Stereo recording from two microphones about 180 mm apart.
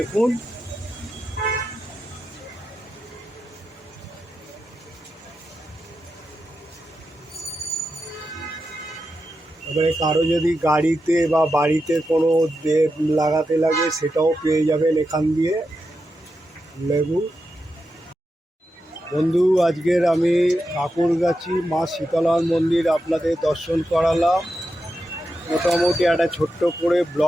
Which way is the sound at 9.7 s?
25° right (ahead or behind).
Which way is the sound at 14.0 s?
20° right (ahead or behind).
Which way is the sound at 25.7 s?
Centre (ahead or behind).